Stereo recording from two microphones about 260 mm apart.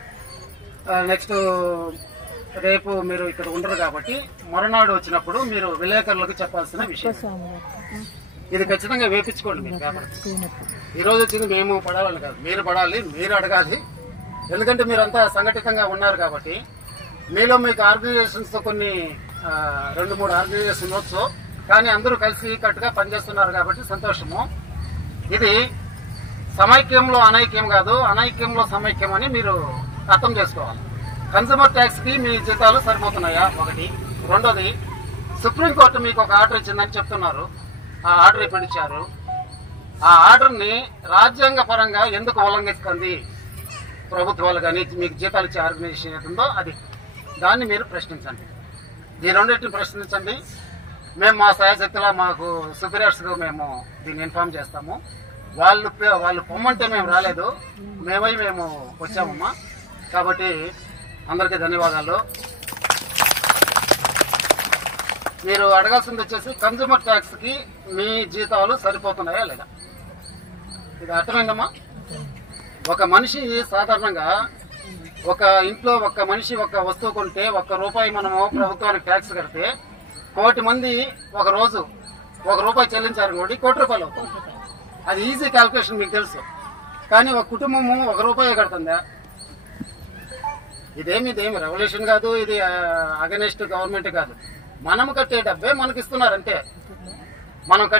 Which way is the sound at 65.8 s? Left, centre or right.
Centre.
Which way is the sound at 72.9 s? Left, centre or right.
Centre.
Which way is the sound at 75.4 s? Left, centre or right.
Centre.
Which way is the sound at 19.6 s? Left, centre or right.
Centre.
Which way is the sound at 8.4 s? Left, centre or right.
Centre.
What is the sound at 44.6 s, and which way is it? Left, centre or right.
Speech, centre.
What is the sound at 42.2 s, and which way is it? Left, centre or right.
Speech, centre.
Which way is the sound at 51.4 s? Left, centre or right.
Centre.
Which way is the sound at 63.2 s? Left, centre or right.
Right.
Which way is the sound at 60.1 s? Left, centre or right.
Centre.